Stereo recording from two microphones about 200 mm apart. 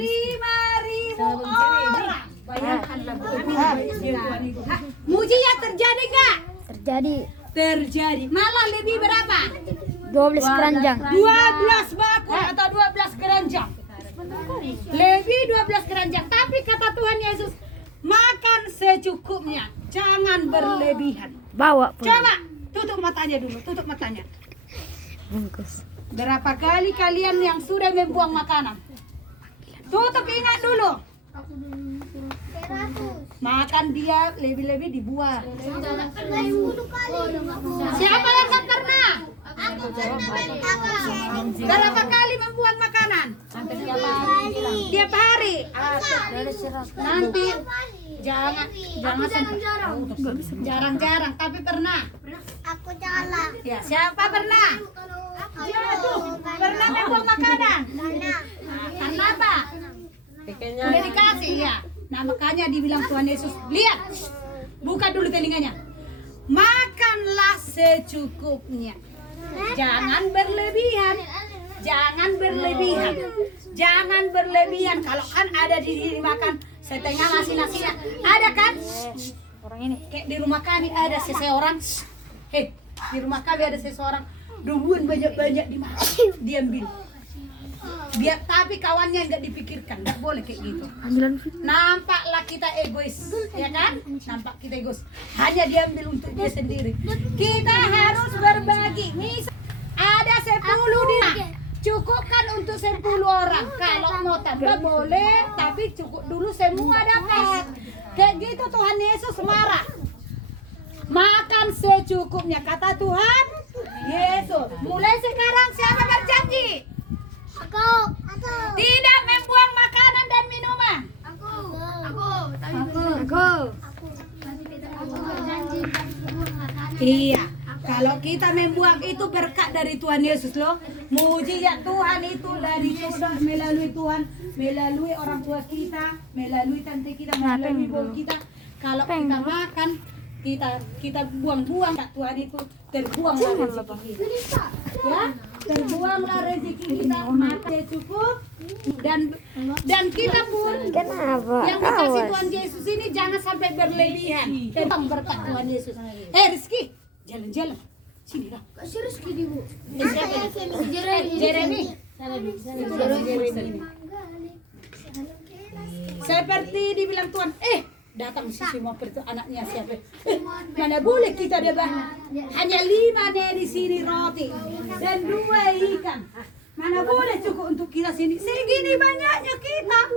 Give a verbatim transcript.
Mujiya terjadi nggak? Terjadi. Terjadi. Malah lebih berapa? dua belas keranjang. dua belas bakul atau dua belas keranjang. Lebih dua belas keranjang. Tapi kata Tuhan Yesus, makan secukupnya, jangan berlebihan. Bawa pun. Coba tutup matanya dulu, tutup matanya. Bungkus. Berapa kali kalian yang sudah membuang makanan? Tutup, ingat dulu. Makan dia lebih-lebih dibuang. Siapa yang tak pernah? Aku pernah. Berapa kali membuang makanan? Hampir tiap hari. Tiap hari. Nanti jangan jangan jarang-jarang, tapi pernah. Aku jarang. Ya, siapa pernah? Pernah membuang makanan? Pernah. Karena apa? Udah dikasih ya. Nah makanya dibilang Tuhan Yesus, lihat, buka dulu telinganya. Makanlah secukupnya, jangan berlebihan, jangan berlebihan, jangan berlebihan. Kalau kan ada di sini makan setengah nasi nasinya, ada kan? Orang ini kayak di rumah kami ada seseorang, hei di rumah kami ada seseorang, duluan banyak-banyak dimakan, diambil. Biar tapi kawannya nggak dipikirkan, nggak boleh kayak gitu. Nampaklah kita egois, ya kan? Nampak kita egois. Hanya diambil untuk dia sendiri. Kita harus berbagi. Misal ada sepuluh di cukupkan untuk sepuluh orang. Kalau mau tambah boleh, tapi cukup dulu semua dapat. Kayak gitu Tuhan Yesus marah. Makan secukupnya, kata Tuhan Yesus. Mulai sekarang siapa berjanji? Aku. Aku. Tidak membuang makanan dan minuman. Aku. Aku. Aku. Aku. Aku berjanji tidak membuang makanan. Iya. Kalau kita membuang itu berkat dari Tuhan Yesus loh. Mujizat Tuhan itu dari sudah melalui Tuhan, melalui orang tua kita, melalui tante kita, melalui ibu kita. Kalau kita makan, kita kita buang-buang, Tuhan itu terbuang dari rezeki kita. Ya, terbuanglah rezeki kita, mata cukup dan dan kita pun yang dikasih Tuhan Yesus ini jangan sampai berlebihan tentang berkat Tuhan Yesus. Eh Rizky, jalan-jalan sini lah. Kasih Rizky di bu. Jeremy. Jeremy. Seperti dibilang Tuhan, eh datang si semua pertu anaknya siapa? Eh, mana boleh kita dapat hanya lima dari sini roti dan dua ikan. Mana boleh cukup untuk kita sini? Segini banyaknya kita.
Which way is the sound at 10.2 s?
10° right (ahead or behind).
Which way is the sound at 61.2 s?
35° left (ahead or behind).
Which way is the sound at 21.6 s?
5° left (ahead or behind).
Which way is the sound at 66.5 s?
40° left (ahead or behind).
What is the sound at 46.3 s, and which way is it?
A child's voice, 15° left (ahead or behind).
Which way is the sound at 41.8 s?
45° left (ahead or behind).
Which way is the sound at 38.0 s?
40° left (ahead or behind).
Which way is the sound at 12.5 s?
50° left (ahead or behind).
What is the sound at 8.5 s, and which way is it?
Speech, 25° left (ahead or behind).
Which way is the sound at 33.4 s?
40° left (ahead or behind).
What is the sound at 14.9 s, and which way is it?
A child's voice, 45° left (ahead or behind).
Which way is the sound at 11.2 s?
30° left (ahead or behind).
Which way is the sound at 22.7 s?
35° left (ahead or behind).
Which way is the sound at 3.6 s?
15° left (ahead or behind).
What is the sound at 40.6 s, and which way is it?
A child's voice, 5° left (ahead or behind).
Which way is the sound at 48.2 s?
35° left (ahead or behind).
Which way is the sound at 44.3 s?
5° left (ahead or behind).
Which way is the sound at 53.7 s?
45° left (ahead or behind).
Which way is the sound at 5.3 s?
25° left (ahead or behind).